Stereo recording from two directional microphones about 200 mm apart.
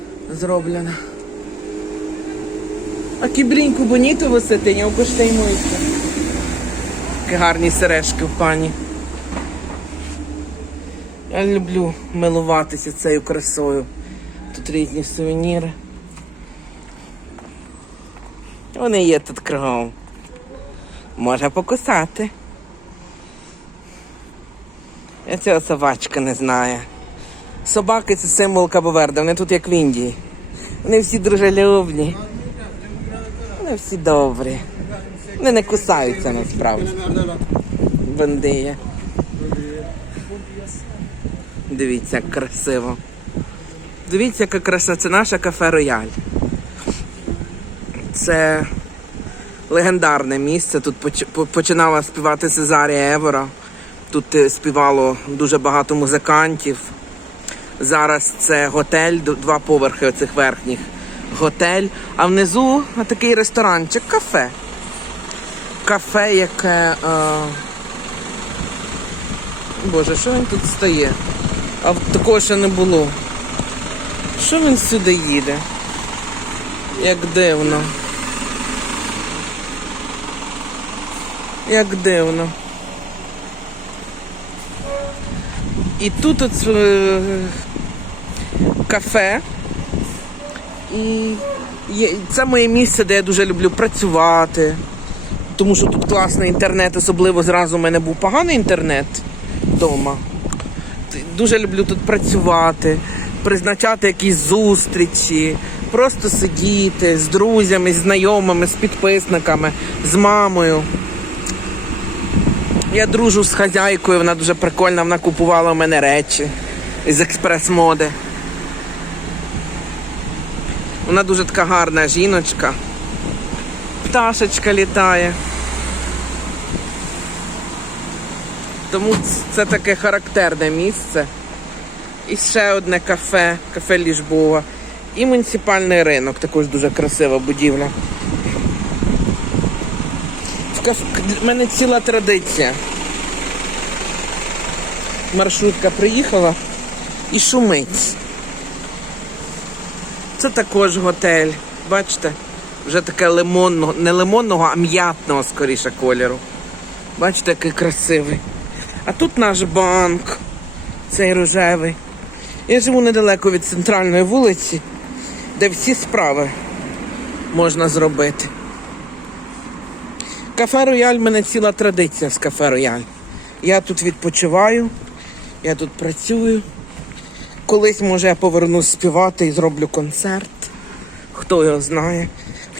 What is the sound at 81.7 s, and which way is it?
Speech, 15° left (ahead or behind).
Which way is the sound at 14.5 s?
Centre (ahead or behind).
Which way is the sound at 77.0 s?
25° left (ahead or behind).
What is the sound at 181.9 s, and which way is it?
Speech, 10° left (ahead or behind).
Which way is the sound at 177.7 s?
20° left (ahead or behind).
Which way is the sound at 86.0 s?
5° left (ahead or behind).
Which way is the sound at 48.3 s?
5° left (ahead or behind).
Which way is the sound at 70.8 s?
20° left (ahead or behind).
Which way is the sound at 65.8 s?
10° left (ahead or behind).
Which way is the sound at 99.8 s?
15° left (ahead or behind).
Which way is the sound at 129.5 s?
Centre (ahead or behind).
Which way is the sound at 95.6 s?
30° left (ahead or behind).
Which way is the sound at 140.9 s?
25° left (ahead or behind).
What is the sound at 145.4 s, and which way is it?
Speech, 35° left (ahead or behind).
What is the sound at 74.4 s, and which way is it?
Speech, 30° left (ahead or behind).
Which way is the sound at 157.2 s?
10° left (ahead or behind).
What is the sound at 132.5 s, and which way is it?
A man's voice, 5° left (ahead or behind).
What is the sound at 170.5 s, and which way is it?
A man's voice, 20° left (ahead or behind).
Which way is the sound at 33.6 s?
20° left (ahead or behind).